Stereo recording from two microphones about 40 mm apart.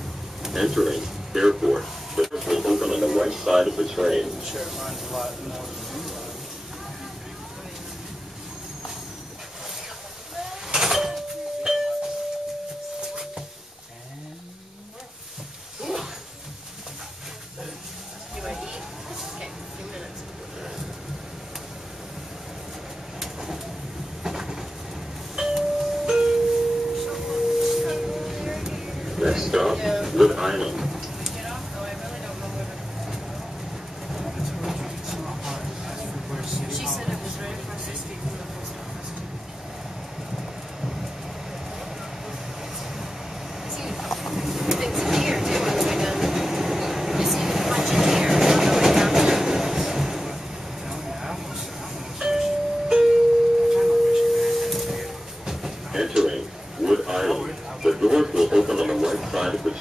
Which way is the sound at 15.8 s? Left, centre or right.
Centre.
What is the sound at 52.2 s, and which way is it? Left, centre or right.
Vehicle, centre.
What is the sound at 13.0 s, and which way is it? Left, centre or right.
Music, centre.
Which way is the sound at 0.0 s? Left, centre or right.
Centre.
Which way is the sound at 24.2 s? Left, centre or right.
Centre.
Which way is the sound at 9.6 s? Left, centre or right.
Centre.